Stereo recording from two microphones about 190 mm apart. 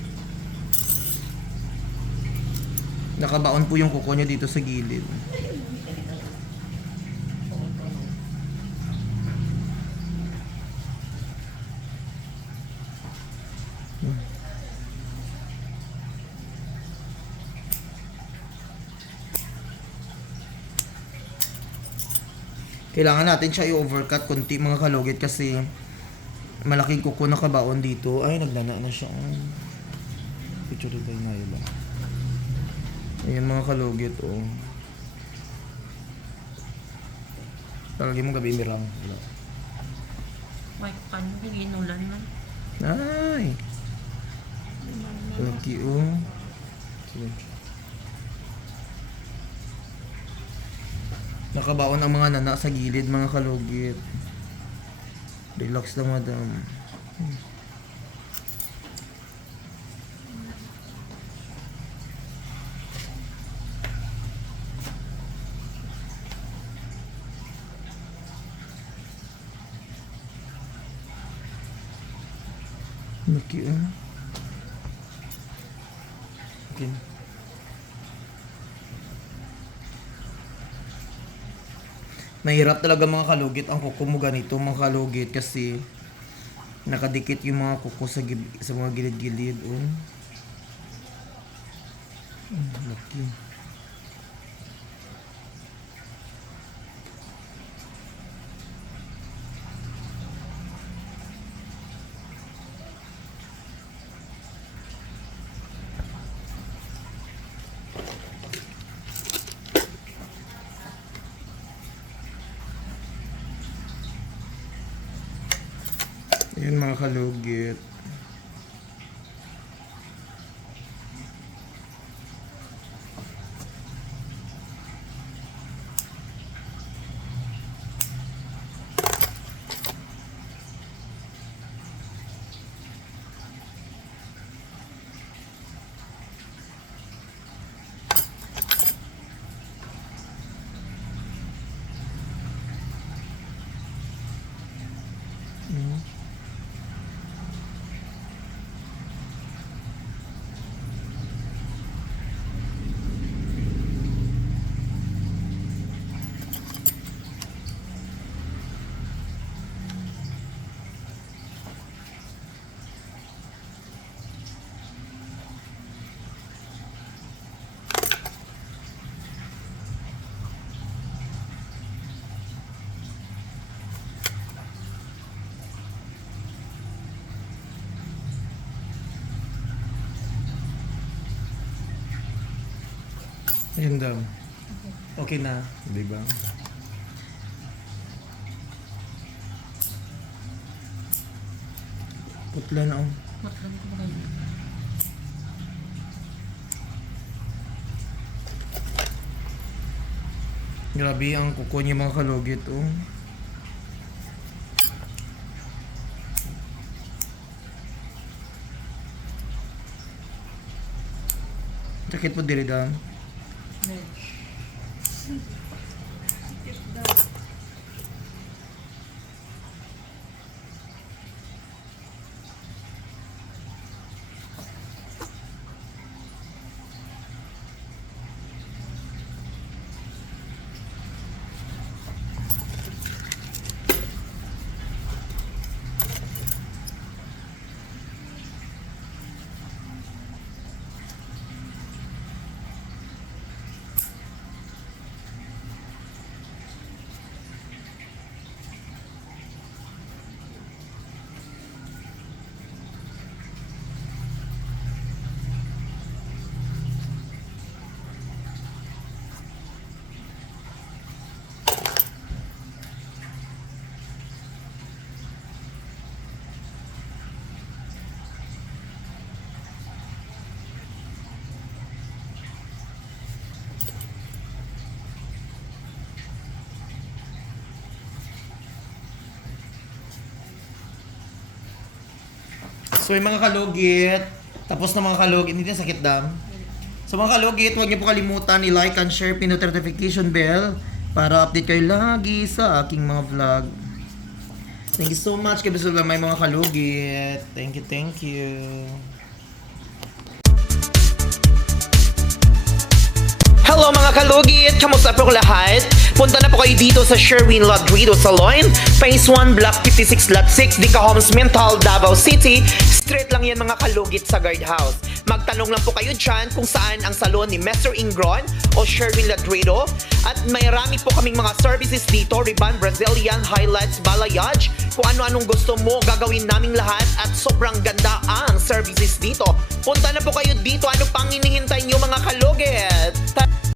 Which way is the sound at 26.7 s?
60° left (ahead or behind).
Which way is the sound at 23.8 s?
55° left (ahead or behind).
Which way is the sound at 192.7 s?
65° left (ahead or behind).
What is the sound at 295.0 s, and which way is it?
Speech, 70° left (ahead or behind).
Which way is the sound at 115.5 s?
30° left (ahead or behind).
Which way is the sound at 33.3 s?
60° left (ahead or behind).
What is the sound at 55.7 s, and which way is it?
Speech, 65° left (ahead or behind).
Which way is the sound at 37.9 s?
60° left (ahead or behind).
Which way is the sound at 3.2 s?
60° left (ahead or behind).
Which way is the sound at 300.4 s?
Centre (ahead or behind).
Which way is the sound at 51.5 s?
50° left (ahead or behind).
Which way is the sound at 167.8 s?
30° left (ahead or behind).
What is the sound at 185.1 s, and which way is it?
Speech, 50° left (ahead or behind).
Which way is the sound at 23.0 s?
55° left (ahead or behind).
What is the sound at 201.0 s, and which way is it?
A man's voice, 50° left (ahead or behind).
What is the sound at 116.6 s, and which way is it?
Speech, 60° left (ahead or behind).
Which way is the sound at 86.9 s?
55° left (ahead or behind).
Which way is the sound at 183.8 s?
55° left (ahead or behind).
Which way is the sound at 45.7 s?
70° left (ahead or behind).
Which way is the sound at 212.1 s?
70° left (ahead or behind).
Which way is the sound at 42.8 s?
60° left (ahead or behind).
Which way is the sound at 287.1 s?
40° left (ahead or behind).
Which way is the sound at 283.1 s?
45° left (ahead or behind).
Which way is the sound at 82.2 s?
55° left (ahead or behind).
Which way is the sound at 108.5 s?
60° left (ahead or behind).